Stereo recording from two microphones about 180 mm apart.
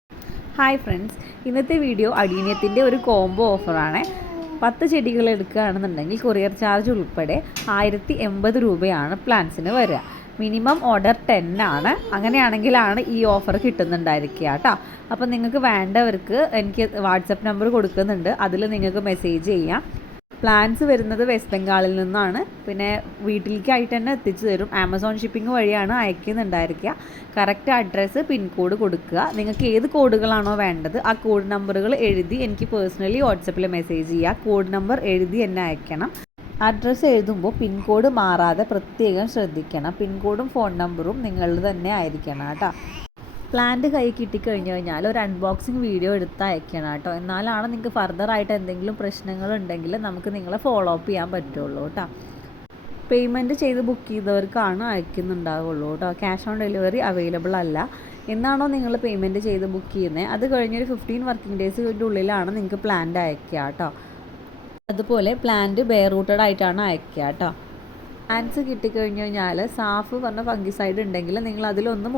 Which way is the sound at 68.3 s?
15° left (ahead or behind).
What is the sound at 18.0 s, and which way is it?
A woman's voice, 10° left (ahead or behind).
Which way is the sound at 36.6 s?
20° left (ahead or behind).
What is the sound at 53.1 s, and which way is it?
A woman's voice, 10° left (ahead or behind).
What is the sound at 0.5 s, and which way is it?
A woman's voice, 5° left (ahead or behind).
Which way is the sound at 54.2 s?
10° left (ahead or behind).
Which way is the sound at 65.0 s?
30° left (ahead or behind).